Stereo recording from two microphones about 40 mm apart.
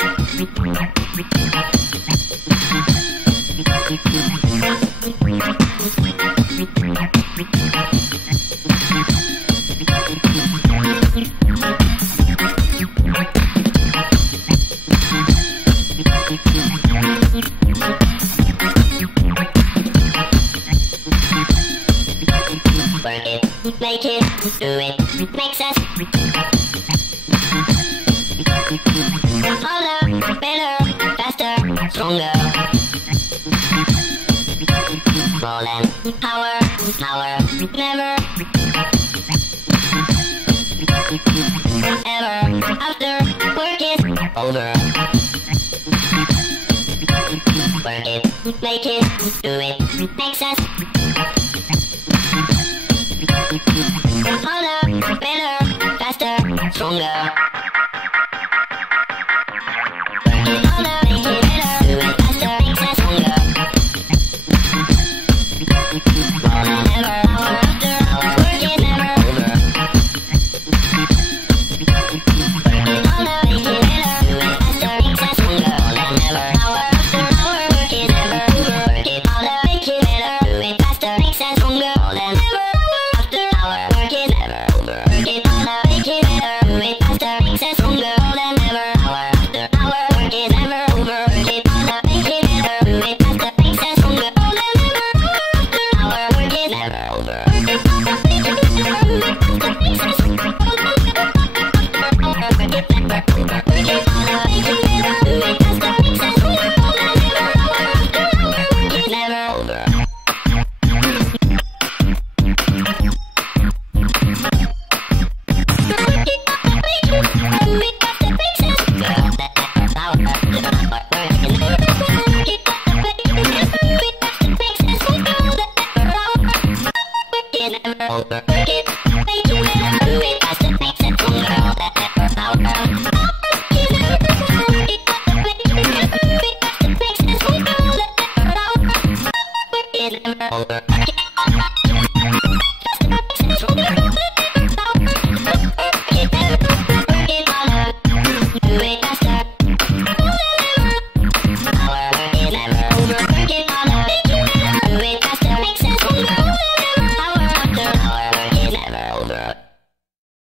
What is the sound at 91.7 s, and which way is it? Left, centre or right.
Music, centre.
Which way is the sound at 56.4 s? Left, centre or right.
Centre.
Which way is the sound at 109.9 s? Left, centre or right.
Right.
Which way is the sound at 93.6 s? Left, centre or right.
Centre.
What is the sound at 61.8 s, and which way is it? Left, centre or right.
Music, right.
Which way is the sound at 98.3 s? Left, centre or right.
Right.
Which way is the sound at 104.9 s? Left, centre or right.
Right.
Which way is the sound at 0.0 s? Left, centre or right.
Right.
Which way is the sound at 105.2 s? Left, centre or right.
Centre.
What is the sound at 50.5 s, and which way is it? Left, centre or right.
Music, right.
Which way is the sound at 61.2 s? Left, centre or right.
Right.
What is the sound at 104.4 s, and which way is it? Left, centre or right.
Music, centre.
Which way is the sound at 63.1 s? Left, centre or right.
Right.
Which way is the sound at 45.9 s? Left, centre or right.
Right.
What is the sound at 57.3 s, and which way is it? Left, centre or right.
Music, right.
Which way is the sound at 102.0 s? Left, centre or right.
Centre.